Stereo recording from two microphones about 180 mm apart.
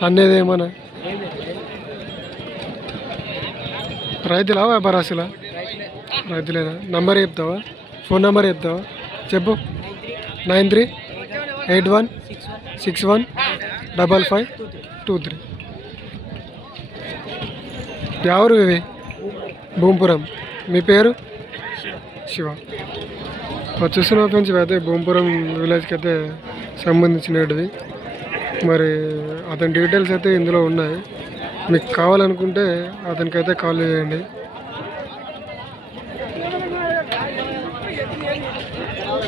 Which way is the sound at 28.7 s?
15° left (ahead or behind).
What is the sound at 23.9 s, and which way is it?
Speech, 15° left (ahead or behind).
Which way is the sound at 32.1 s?
20° left (ahead or behind).